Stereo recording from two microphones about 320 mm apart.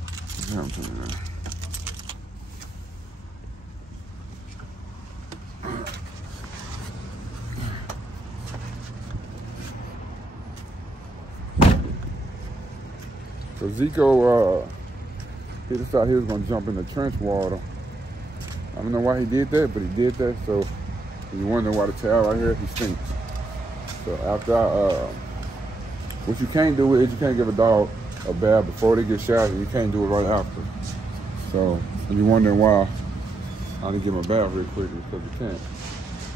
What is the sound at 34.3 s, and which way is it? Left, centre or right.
Speech, centre.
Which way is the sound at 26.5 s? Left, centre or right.
Centre.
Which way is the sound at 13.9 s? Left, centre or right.
Centre.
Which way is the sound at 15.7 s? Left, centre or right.
Centre.